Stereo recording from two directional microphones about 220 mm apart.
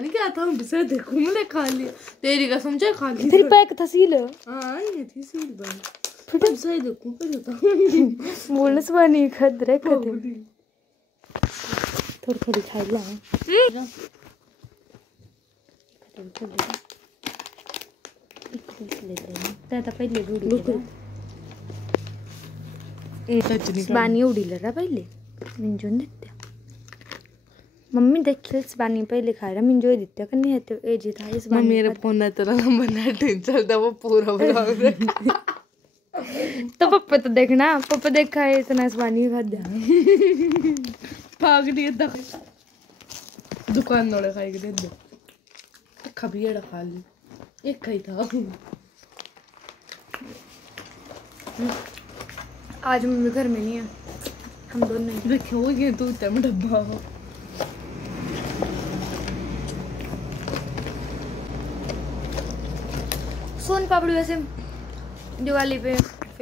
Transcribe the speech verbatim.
क्या था हम बिसर देखो मैंने खा लिया तेरी कसम से खा ली तेरी पैक था सील हां ये थी सील बन फिर सही देखो फिर था बोलने से नहीं खद रे कदे थोड़ी थोड़ी खा ला एक पीस ले ले दादा पहले गुडी ए टचनी बानी उडीला रा पहिले मिंजून देते मम्मी देखिल पानी पहले खायला मिंजो देते का नहीं है ए जी था इस बार मेरे फोन तेरा बना टेंशन था वो पूरा ब्लॉग तो पापा तो देखना पापा देखा है इतना पानी खा दिया भाग दिया तक दुकान नोड़े खाई के दे खबिया खा ली एक खाई था आज मम्मी घर में नहीं है हम दोनों नहीं देखो ये तू तम डब्बा सोन पापड़ी वैसे दिवाली पे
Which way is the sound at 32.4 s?
10° left (ahead or behind).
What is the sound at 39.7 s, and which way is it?
Speech, 25° left (ahead or behind).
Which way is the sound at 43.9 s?
45° left (ahead or behind).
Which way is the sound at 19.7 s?
Centre (ahead or behind).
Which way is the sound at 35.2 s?
30° left (ahead or behind).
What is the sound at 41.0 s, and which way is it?
Speech, 45° left (ahead or behind).